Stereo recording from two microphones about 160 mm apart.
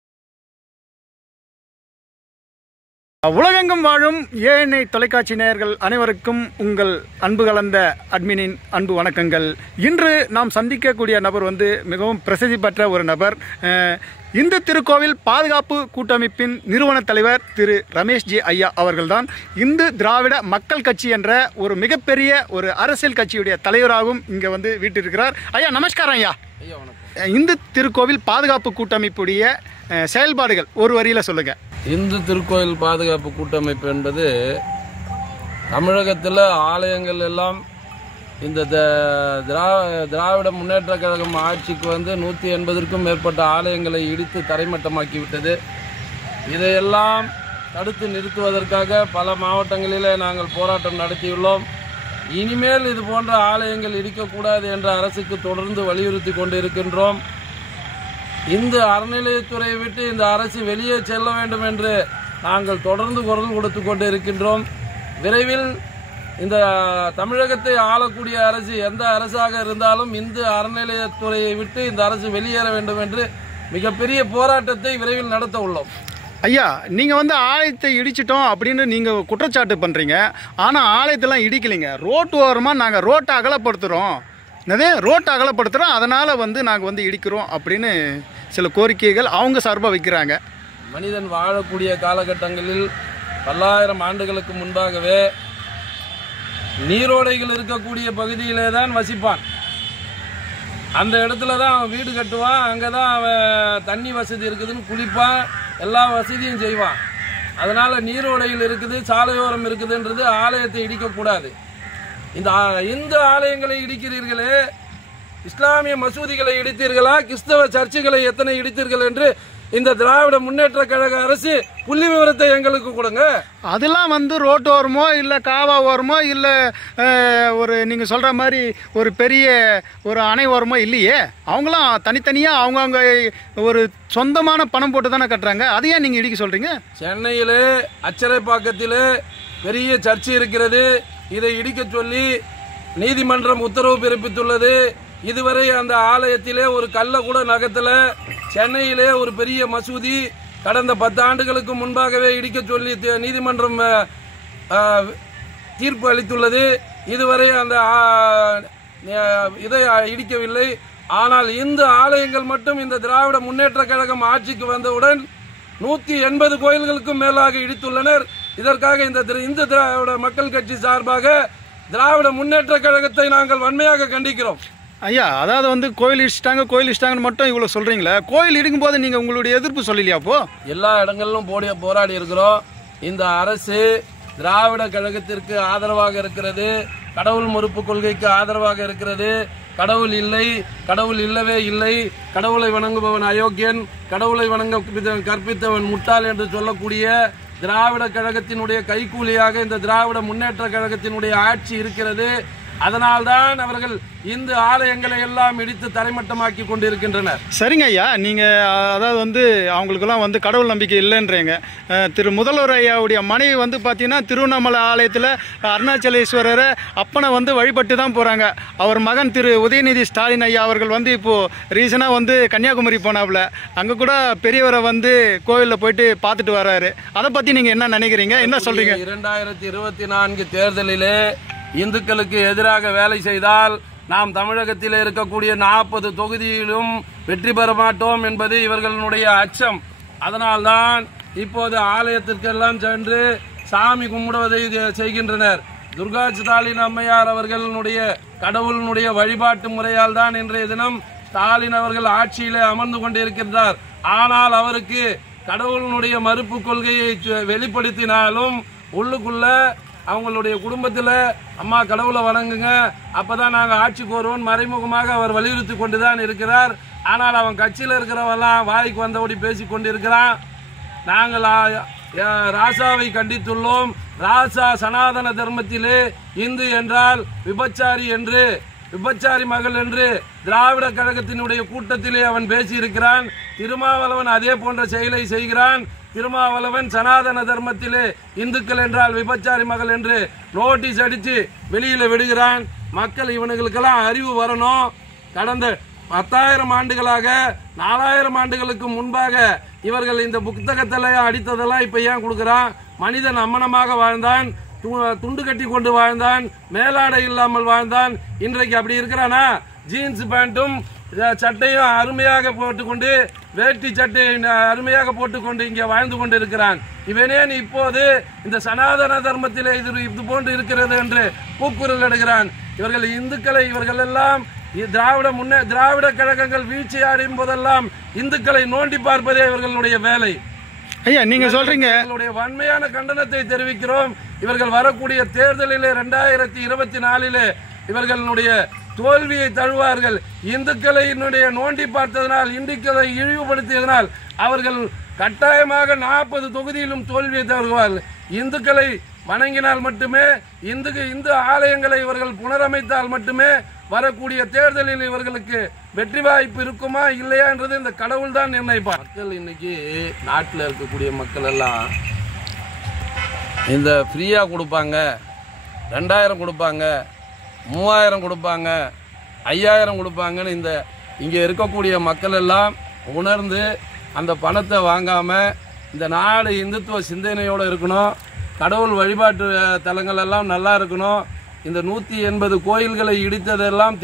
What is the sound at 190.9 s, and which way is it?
A man's voice, 35° left (ahead or behind).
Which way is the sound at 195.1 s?
35° left (ahead or behind).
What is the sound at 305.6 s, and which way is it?
A man's voice, 35° left (ahead or behind).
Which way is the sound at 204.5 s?
35° left (ahead or behind).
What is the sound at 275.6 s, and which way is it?
A man's voice, 40° left (ahead or behind).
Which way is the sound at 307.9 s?
40° left (ahead or behind).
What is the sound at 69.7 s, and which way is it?
Speech, 10° left (ahead or behind).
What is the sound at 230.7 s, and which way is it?
A man's voice, 5° left (ahead or behind).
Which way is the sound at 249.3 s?
5° left (ahead or behind).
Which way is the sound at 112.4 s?
40° left (ahead or behind).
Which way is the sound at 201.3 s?
35° left (ahead or behind).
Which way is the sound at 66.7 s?
35° left (ahead or behind).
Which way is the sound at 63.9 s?
40° left (ahead or behind).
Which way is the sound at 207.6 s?
45° left (ahead or behind).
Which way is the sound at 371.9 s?
35° left (ahead or behind).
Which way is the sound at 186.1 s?
35° left (ahead or behind).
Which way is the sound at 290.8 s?
40° left (ahead or behind).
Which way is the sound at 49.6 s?
40° left (ahead or behind).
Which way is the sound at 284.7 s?
40° left (ahead or behind).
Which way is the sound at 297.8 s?
35° left (ahead or behind).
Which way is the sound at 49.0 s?
5° left (ahead or behind).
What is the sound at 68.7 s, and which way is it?
A man's voice, 35° left (ahead or behind).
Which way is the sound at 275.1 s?
5° left (ahead or behind).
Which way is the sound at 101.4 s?
35° left (ahead or behind).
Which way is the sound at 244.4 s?
40° left (ahead or behind).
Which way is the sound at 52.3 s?
40° left (ahead or behind).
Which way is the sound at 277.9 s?
40° left (ahead or behind).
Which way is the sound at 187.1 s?
10° left (ahead or behind).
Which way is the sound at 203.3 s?
35° left (ahead or behind).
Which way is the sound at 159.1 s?
40° left (ahead or behind).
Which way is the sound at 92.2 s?
40° left (ahead or behind).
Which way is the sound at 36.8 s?
40° left (ahead or behind).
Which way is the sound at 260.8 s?
40° left (ahead or behind).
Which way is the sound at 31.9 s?
5° left (ahead or behind).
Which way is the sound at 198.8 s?
35° left (ahead or behind).